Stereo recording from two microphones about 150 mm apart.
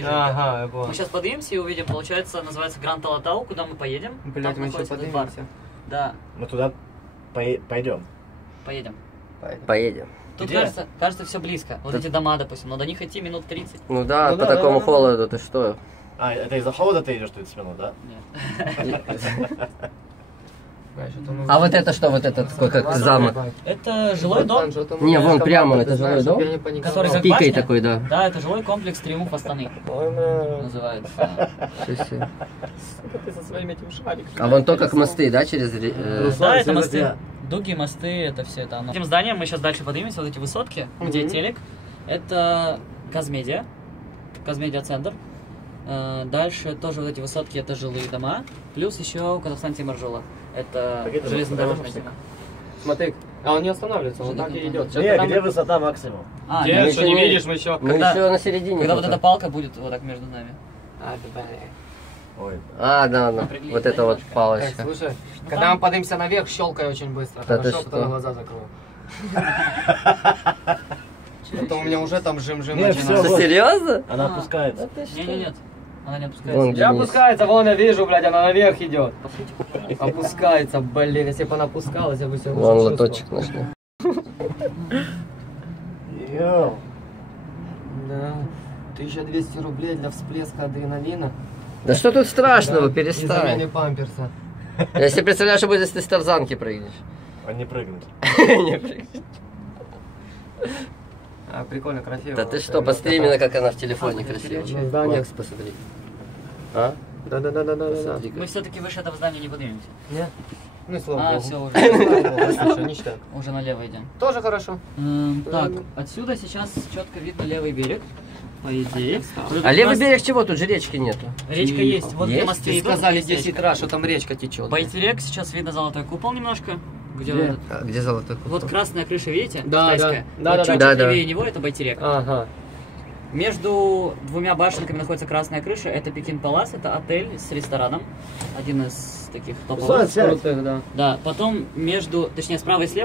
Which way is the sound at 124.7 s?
25° right (ahead or behind).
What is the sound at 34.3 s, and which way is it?
A man's voice, 20° right (ahead or behind).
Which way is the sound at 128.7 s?
55° right (ahead or behind).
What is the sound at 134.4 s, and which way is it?
Speech, 90° right.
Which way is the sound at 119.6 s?
10° right (ahead or behind).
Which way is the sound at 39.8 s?
30° right (ahead or behind).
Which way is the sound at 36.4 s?
45° right (ahead or behind).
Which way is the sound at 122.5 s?
60° right (ahead or behind).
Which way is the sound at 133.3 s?
15° right (ahead or behind).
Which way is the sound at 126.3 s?
55° right (ahead or behind).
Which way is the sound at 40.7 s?
50° right (ahead or behind).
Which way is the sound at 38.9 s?
10° right (ahead or behind).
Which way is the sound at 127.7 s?
5° right (ahead or behind).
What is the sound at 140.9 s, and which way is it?
Speech, 45° right (ahead or behind).